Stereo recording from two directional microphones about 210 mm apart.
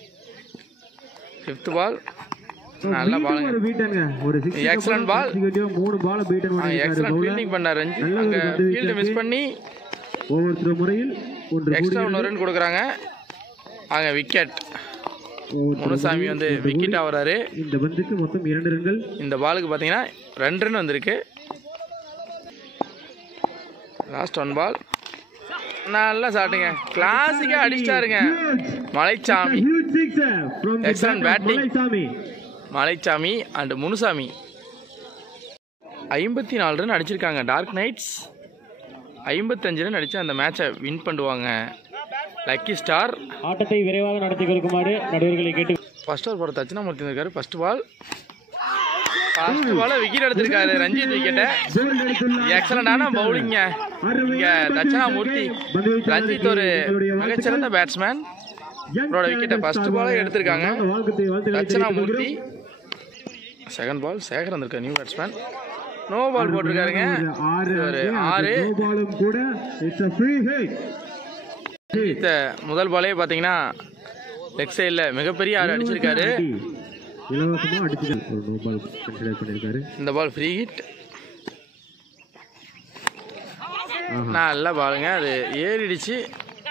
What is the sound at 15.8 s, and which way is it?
Speech, centre (ahead or behind).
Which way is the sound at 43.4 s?
35° left (ahead or behind).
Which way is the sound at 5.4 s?
45° left (ahead or behind).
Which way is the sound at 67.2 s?
45° left (ahead or behind).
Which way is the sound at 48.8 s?
30° left (ahead or behind).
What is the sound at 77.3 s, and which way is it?
A man's voice, 40° left (ahead or behind).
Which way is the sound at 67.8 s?
5° left (ahead or behind).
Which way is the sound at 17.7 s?
50° left (ahead or behind).